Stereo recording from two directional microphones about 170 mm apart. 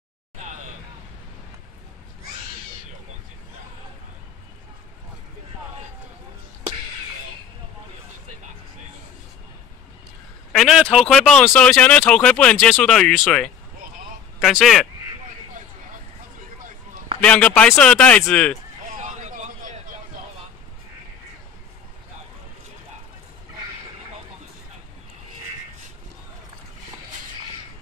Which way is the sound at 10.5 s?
Centre (ahead or behind).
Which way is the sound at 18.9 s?
45° right (ahead or behind).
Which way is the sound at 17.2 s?
10° left (ahead or behind).